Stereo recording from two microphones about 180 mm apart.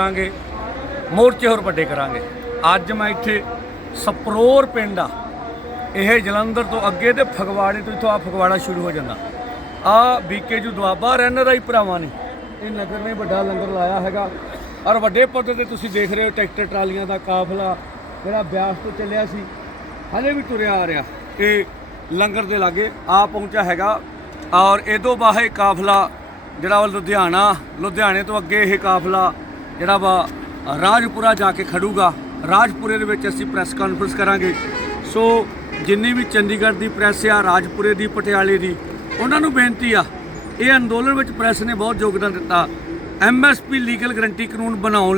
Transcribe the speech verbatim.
ਕਰਾਂਗੇ, ਮੋਰਚੇ ਹੋਰ ਵੱਡੇ ਕਰਾਂਗੇ। ਅੱਜ ਮੈਂ ਇੱਥੇ ਸਪਰੋਰ ਪਿੰਡ ਆ, ਇਹ ਜਲੰਧਰ ਤੋਂ ਅੱਗੇ ਤੇ ਫਗਵਾੜੇ ਤੋਂ, ਇੱਥੋਂ ਆ ਫਗਵਾੜਾ ਸ਼ੁਰੂ ਹੋ ਜਾਂਦਾ। ਆ ਬੀਕੇ ਜੂ ਦੁਆਬਾ ਰਹਿਣ ਦਾ ਹੀ ਭਰਾਵਾਂ ਨੇ ਇਹ ਨਗਰ ਨੇ ਵੱਡਾ ਲੰਗਰ ਲਾਇਆ ਹੈਗਾ। ਔਰ ਵੱਡੇ ਪੱਧਰ ਤੇ ਤੁਸੀਂ ਦੇਖ ਰਹੇ ਹੋ ਟਰੈਕਟਰ ਟਰਾਲੀਆਂ ਦਾ ਕਾਫਲਾ ਜਿਹੜਾ ਬਿਆਸ ਤੋਂ ਚੱਲਿਆ ਸੀ ਹਲੇ ਵੀ ਤੁਰਿਆ ਆ ਰਿਹਾ, ਇਹ ਲੰਗਰ ਦੇ ਲਾਗੇ ਆ ਪਹੁੰਚਿਆ ਹੈਗਾ। ਔਰ ਇਹਦੋਂ ਬਾਹਰ ਕਾਫਲਾ ਜਿਹੜਾ ਵਾ ਲੁਧਿਆਣਾ, ਲੁਧਿਆਣੇ ਤੋਂ ਅੱਗੇ ਇਹ ਕਾਫਲਾ ਜਿਹੜਾ ਵਾ ਰਾਜਪੁਰਾ ਜਾ ਕੇ ਖੜੂਗਾ। ਰਾਜਪੁਰੇ ਦੇ ਵਿੱਚ ਅਸੀਂ ਪ੍ਰੈਸ ਕਾਨਫਰੰਸ ਕਰਾਂਗੇ। ਸੋ ਜਿੰਨੀ ਵੀ ਚੰਡੀਗੜ੍ਹ ਦੀ ਪ੍ਰੈਸ ਆ, ਰਾਜਪੁਰੇ ਦੀ, ਪਟਿਆਲੇ ਦੀ, ਉਹਨਾਂ ਨੂੰ ਬੇਨਤੀ ਆ, ਇਹ ਅੰਦੋਲਨ ਵਿੱਚ ਪ੍ਰੈਸ ਨੇ ਬਹੁਤ ਯੋਗਦਾਨ ਦਿੱਤਾ। M S P legal guarantee ਕਾਨੂੰਨ ਬਣਾਉਣ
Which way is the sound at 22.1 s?
45° right (ahead or behind).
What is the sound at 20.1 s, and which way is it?
Speech, 60° right (ahead or behind).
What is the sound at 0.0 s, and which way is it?
A man's voice, centre (ahead or behind).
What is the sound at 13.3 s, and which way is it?
Speech, 20° right (ahead or behind).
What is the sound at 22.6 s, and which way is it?
Speech, 30° right (ahead or behind).